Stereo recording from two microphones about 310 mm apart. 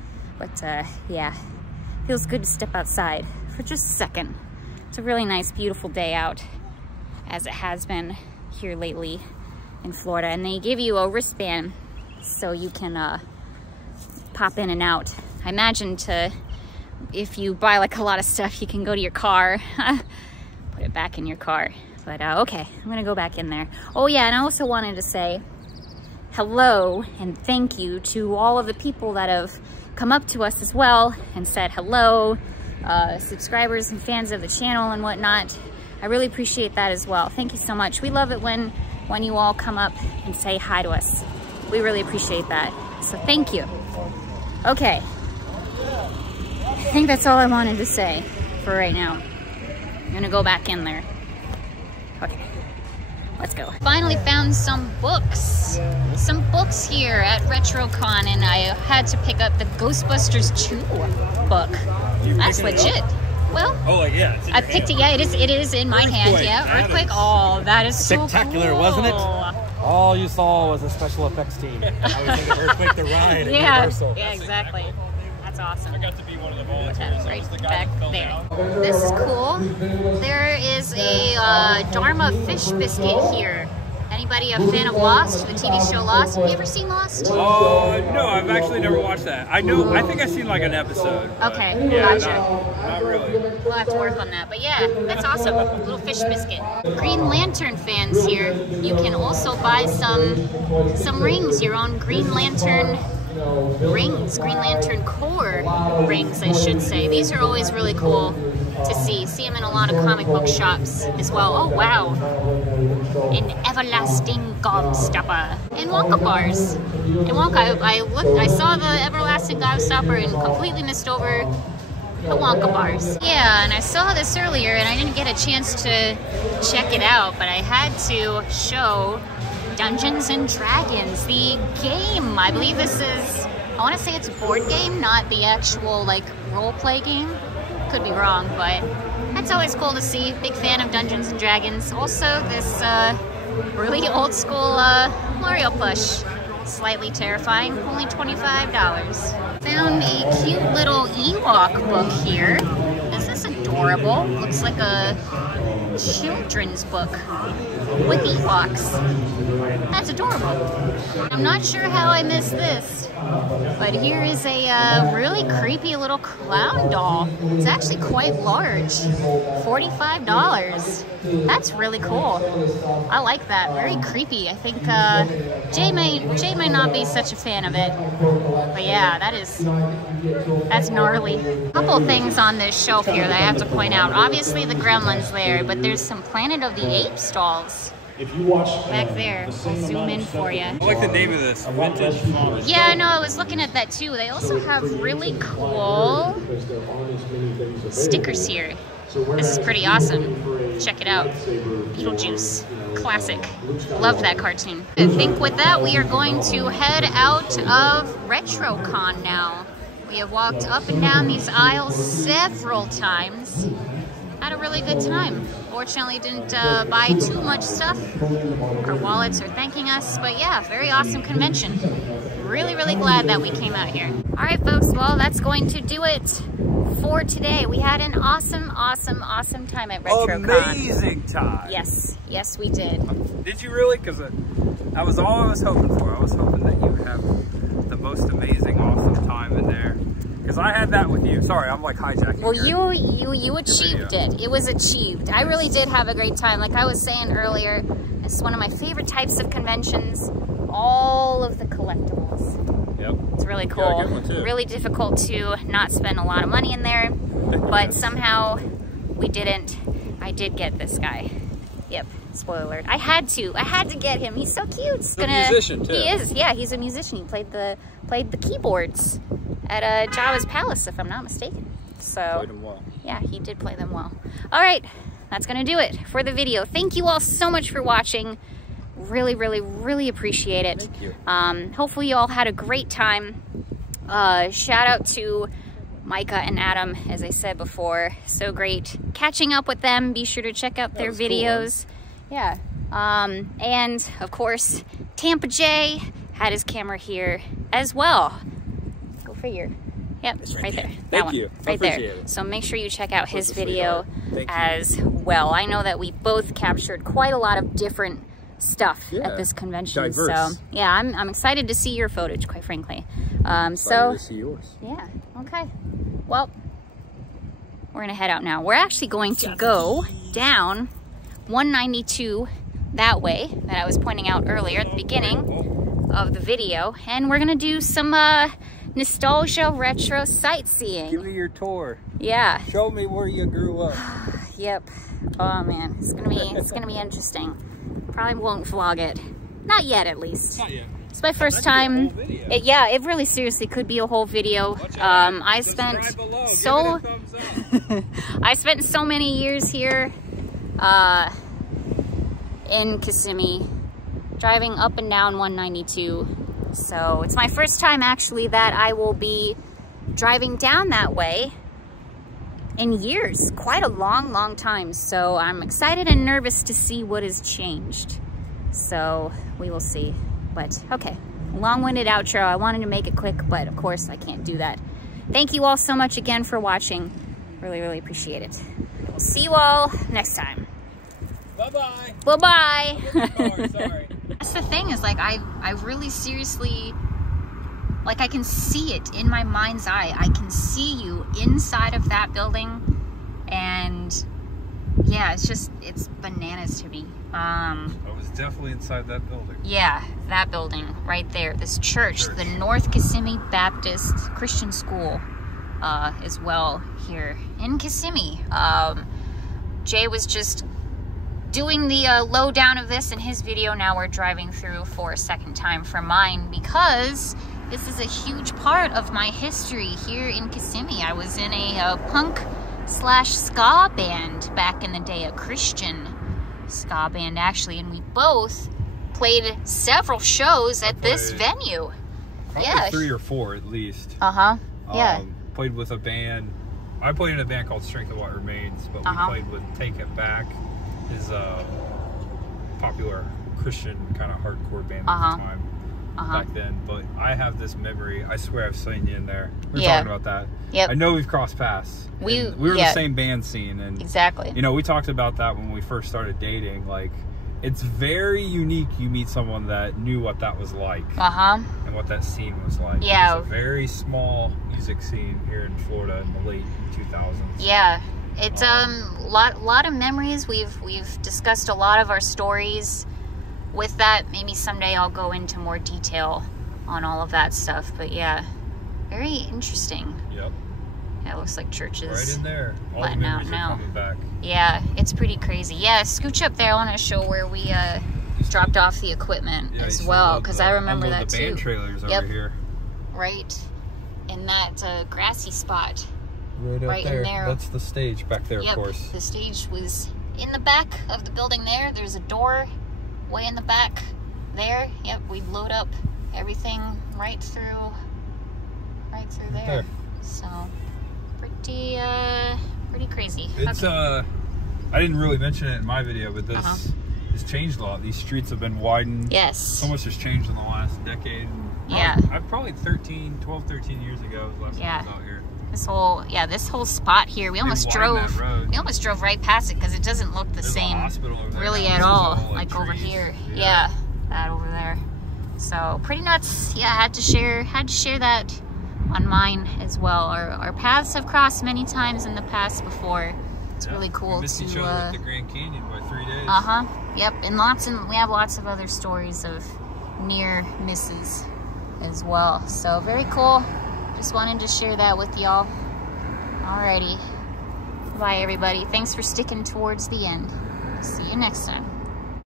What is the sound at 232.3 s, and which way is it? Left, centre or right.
Speech, centre.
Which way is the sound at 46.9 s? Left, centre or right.
Centre.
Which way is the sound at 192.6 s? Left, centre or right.
Centre.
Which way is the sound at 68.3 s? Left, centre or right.
Right.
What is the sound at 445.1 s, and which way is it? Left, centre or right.
A woman's voice, centre.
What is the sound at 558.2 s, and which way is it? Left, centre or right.
Speech, centre.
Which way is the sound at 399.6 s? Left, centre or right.
Centre.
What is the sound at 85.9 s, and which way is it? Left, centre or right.
A woman's voice, centre.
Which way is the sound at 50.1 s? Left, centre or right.
Centre.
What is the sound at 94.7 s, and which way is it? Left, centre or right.
A woman's voice, centre.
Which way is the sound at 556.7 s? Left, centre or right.
Centre.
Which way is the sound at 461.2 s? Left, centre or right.
Centre.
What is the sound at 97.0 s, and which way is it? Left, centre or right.
A woman's voice, centre.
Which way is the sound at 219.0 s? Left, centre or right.
Centre.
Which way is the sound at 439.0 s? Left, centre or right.
Centre.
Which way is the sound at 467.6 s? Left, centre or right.
Centre.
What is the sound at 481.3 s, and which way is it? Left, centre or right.
Speech, centre.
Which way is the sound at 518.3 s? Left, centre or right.
Right.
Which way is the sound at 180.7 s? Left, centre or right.
Centre.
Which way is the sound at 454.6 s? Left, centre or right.
Centre.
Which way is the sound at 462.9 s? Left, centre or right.
Centre.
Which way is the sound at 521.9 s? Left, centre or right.
Centre.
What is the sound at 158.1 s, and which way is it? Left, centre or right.
Speech, centre.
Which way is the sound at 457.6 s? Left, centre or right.
Centre.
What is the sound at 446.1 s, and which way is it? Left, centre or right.
Vehicle, centre.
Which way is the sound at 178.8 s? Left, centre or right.
Centre.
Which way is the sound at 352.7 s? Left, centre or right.
Centre.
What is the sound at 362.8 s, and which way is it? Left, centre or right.
A woman's voice, centre.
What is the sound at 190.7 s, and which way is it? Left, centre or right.
A man's voice, right.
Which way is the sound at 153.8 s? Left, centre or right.
Centre.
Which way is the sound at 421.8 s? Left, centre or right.
Centre.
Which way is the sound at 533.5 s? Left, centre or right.
Centre.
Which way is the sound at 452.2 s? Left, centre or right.
Centre.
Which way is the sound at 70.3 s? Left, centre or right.
Centre.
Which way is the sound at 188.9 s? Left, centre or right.
Centre.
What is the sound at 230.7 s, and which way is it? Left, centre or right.
A woman's voice, centre.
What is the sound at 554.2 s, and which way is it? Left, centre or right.
Speech, centre.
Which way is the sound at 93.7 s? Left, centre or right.
Centre.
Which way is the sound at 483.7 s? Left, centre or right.
Right.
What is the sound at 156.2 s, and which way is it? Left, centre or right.
Speech, centre.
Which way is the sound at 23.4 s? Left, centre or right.
Centre.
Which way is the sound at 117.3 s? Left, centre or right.
Centre.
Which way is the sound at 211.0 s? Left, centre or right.
Centre.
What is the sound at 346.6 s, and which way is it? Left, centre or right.
A woman's voice, centre.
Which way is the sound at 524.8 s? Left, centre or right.
Centre.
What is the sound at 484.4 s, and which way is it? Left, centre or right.
Speech, centre.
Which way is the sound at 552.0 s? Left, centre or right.
Centre.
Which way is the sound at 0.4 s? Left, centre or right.
Centre.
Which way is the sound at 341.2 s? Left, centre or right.
Centre.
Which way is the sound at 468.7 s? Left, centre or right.
Centre.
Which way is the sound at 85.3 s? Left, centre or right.
Centre.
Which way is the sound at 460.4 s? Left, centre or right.
Right.